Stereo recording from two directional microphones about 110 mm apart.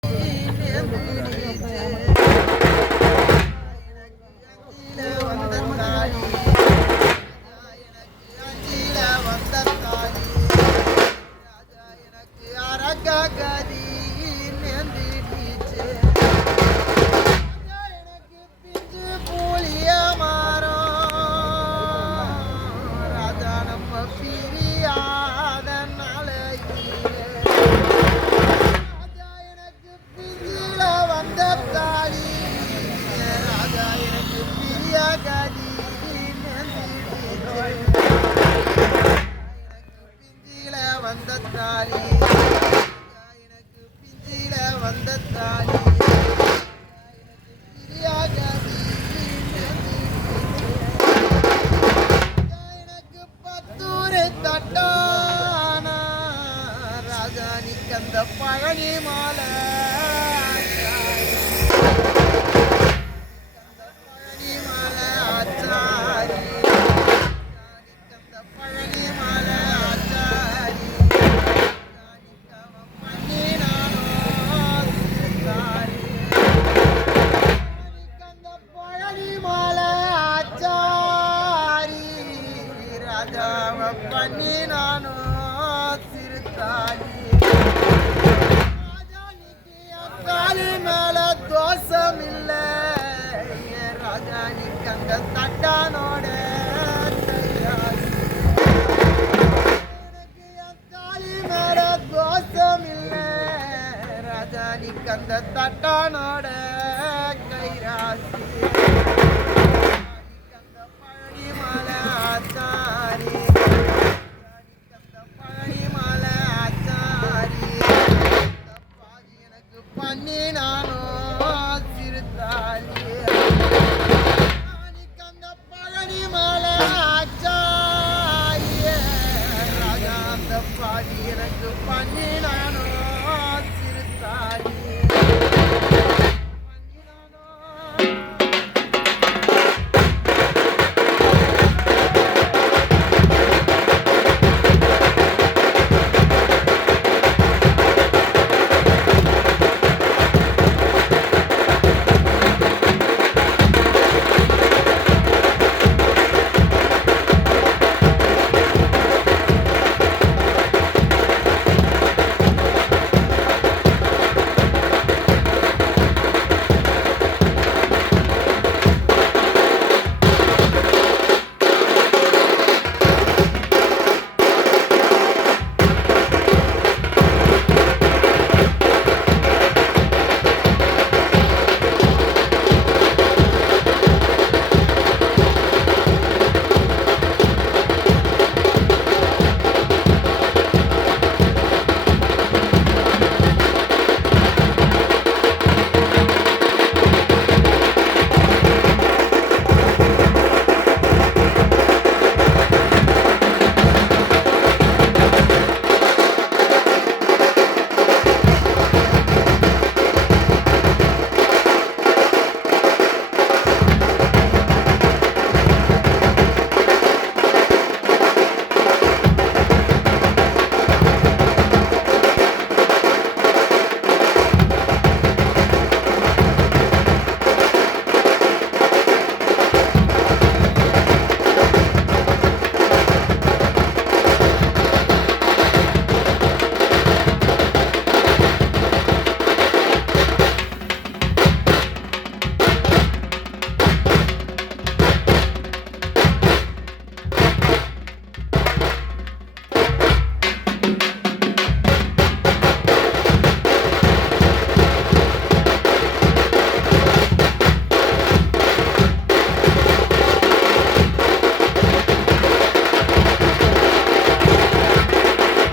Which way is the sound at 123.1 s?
35° right (ahead or behind).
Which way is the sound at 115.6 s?
20° right (ahead or behind).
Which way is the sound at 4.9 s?
20° right (ahead or behind).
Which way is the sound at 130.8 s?
25° right (ahead or behind).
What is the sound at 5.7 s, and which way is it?
Music, 25° right (ahead or behind).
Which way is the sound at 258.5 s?
30° right (ahead or behind).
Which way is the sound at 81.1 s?
35° right (ahead or behind).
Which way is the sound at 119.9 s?
35° right (ahead or behind).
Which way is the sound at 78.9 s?
30° right (ahead or behind).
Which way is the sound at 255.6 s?
30° right (ahead or behind).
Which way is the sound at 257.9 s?
30° right (ahead or behind).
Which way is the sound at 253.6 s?
30° right (ahead or behind).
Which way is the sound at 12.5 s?
20° right (ahead or behind).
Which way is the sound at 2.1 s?
25° right (ahead or behind).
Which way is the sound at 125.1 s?
30° right (ahead or behind).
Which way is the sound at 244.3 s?
5° left (ahead or behind).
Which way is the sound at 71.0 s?
30° right (ahead or behind).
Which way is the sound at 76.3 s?
25° right (ahead or behind).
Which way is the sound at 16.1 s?
25° right (ahead or behind).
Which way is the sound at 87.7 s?
30° right (ahead or behind).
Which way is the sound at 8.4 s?
25° right (ahead or behind).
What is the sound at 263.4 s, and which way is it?
Music, 30° right (ahead or behind).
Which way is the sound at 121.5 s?
45° right (ahead or behind).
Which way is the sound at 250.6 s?
Centre (ahead or behind).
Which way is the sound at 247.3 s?
30° right (ahead or behind).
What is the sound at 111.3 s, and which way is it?
Music, 15° right (ahead or behind).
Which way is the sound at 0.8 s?
10° right (ahead or behind).